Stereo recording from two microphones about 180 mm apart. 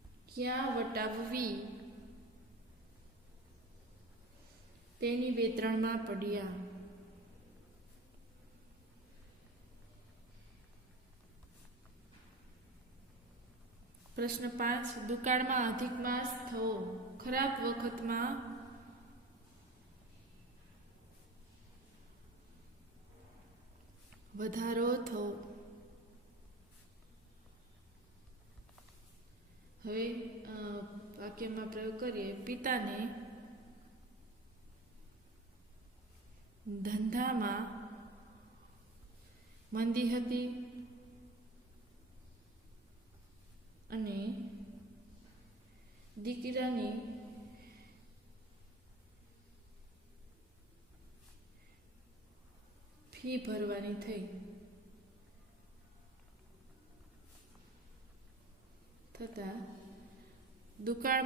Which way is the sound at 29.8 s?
55° right (ahead or behind).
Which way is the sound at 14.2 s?
55° right (ahead or behind).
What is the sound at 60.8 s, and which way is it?
Speech, 50° right (ahead or behind).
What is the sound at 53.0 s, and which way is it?
Speech, 60° right (ahead or behind).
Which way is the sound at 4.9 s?
60° right (ahead or behind).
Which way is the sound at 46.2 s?
60° right (ahead or behind).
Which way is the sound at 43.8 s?
55° right (ahead or behind).